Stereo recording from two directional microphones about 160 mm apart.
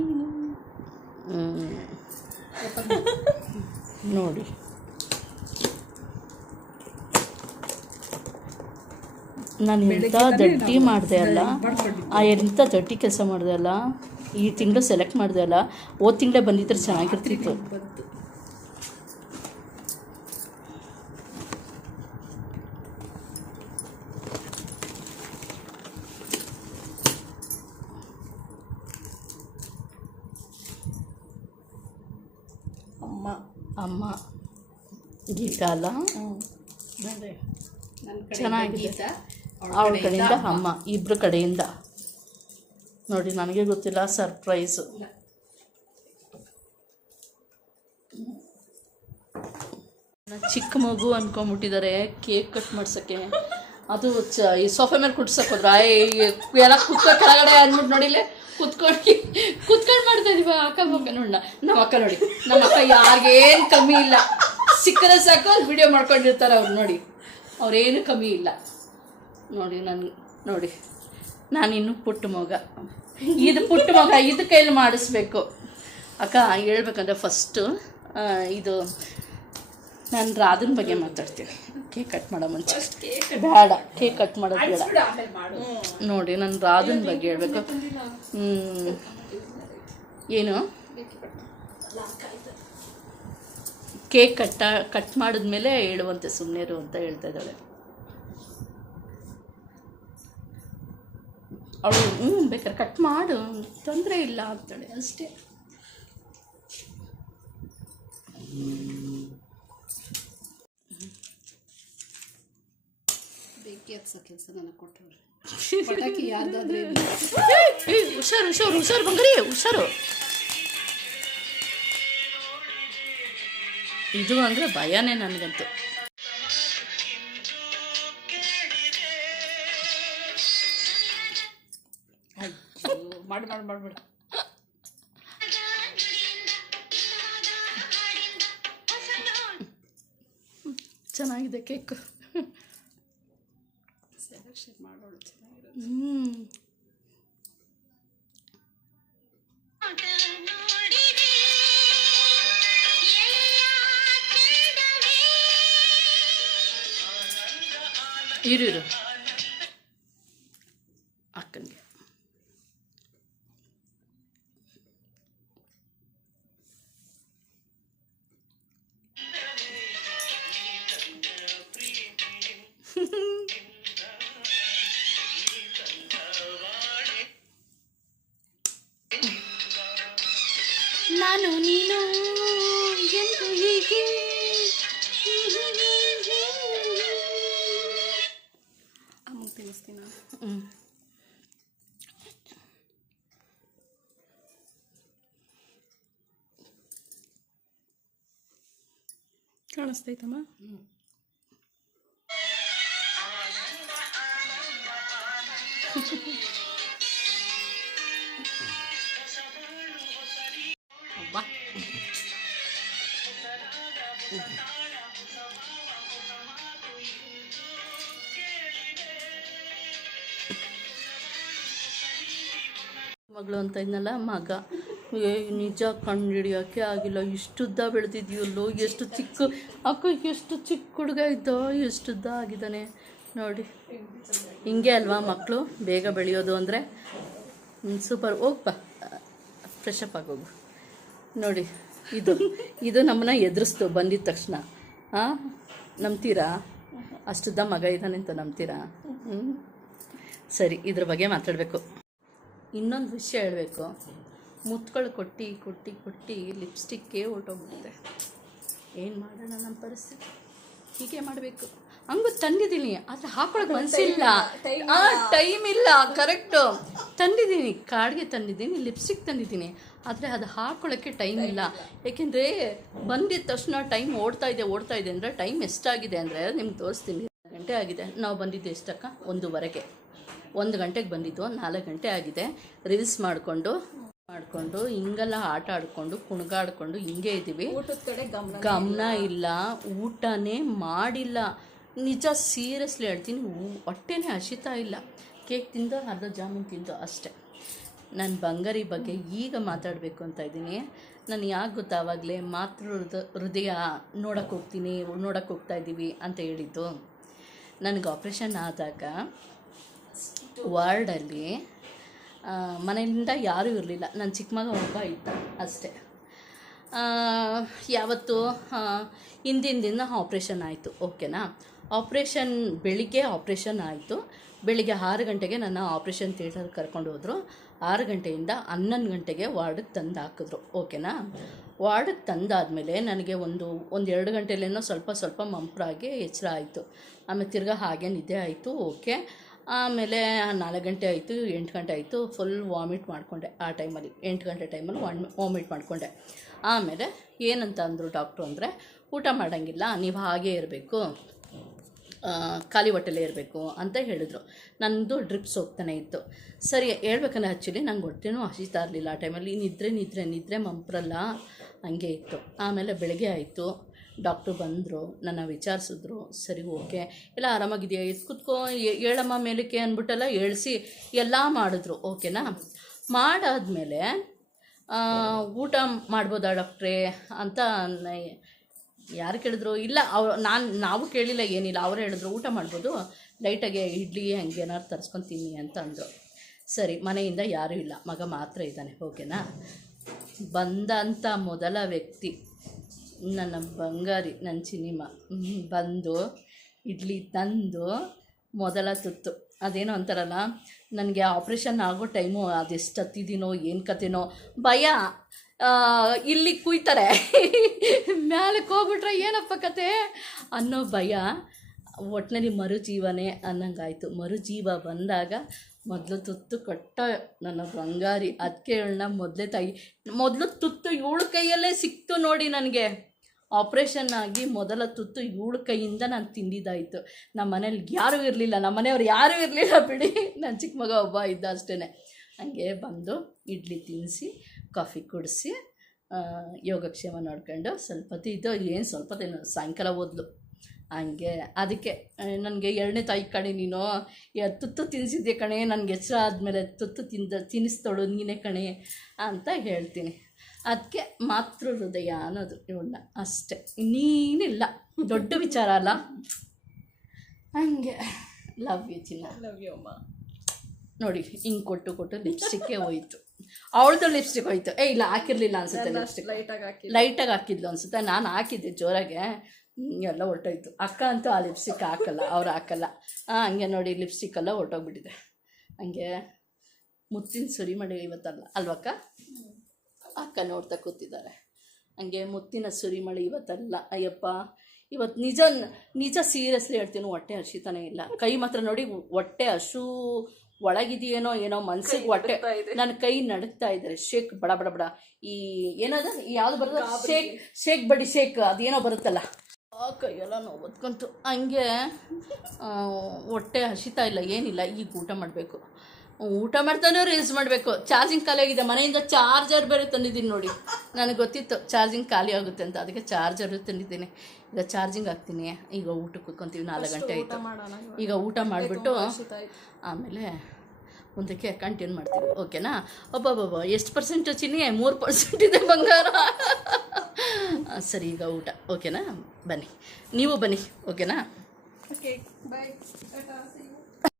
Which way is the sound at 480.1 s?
30° right (ahead or behind).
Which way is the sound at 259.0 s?
5° left (ahead or behind).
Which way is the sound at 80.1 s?
5° right (ahead or behind).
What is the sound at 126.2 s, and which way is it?
Music, 60° right (ahead or behind).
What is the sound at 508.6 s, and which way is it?
A woman's voice, 25° right (ahead or behind).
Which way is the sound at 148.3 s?
20° left (ahead or behind).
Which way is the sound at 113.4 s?
75° left (ahead or behind).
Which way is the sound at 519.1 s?
25° left (ahead or behind).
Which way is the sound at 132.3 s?
30° left (ahead or behind).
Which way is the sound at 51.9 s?
20° right (ahead or behind).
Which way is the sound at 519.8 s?
Centre (ahead or behind).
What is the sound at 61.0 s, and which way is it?
A woman's voice, 45° right (ahead or behind).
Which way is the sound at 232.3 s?
5° right (ahead or behind).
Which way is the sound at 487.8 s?
10° left (ahead or behind).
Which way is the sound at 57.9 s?
45° right (ahead or behind).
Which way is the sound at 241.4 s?
10° right (ahead or behind).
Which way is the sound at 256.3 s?
5° left (ahead or behind).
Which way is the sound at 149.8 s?
55° right (ahead or behind).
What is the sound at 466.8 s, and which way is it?
A woman's voice, centre (ahead or behind).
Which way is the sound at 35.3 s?
Centre (ahead or behind).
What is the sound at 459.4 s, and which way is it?
Speech, 10° left (ahead or behind).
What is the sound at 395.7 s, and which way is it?
Speech, centre (ahead or behind).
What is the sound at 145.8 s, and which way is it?
Speech, 20° left (ahead or behind).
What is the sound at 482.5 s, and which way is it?
Speech, 15° right (ahead or behind).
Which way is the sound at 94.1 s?
5° right (ahead or behind).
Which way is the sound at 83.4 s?
15° left (ahead or behind).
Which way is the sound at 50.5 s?
5° left (ahead or behind).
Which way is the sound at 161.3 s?
20° left (ahead or behind).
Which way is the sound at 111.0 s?
50° left (ahead or behind).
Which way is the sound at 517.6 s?
Centre (ahead or behind).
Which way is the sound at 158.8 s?
55° right (ahead or behind).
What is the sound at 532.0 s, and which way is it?
A woman's voice, 90° left.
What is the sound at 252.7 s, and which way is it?
A woman's voice, 10° left (ahead or behind).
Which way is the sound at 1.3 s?
10° right (ahead or behind).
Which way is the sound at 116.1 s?
60° left (ahead or behind).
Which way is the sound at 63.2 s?
50° right (ahead or behind).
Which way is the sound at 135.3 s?
55° right (ahead or behind).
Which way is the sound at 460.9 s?
Centre (ahead or behind).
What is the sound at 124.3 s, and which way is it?
Speech, 5° right (ahead or behind).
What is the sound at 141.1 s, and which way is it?
Speech, 25° left (ahead or behind).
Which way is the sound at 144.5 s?
40° left (ahead or behind).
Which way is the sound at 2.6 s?
Centre (ahead or behind).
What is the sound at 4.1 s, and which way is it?
Speech, 10° right (ahead or behind).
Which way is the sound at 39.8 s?
5° left (ahead or behind).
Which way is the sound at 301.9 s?
Centre (ahead or behind).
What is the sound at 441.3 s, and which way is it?
A woman's voice, 5° left (ahead or behind).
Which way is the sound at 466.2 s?
15° left (ahead or behind).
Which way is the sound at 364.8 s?
Centre (ahead or behind).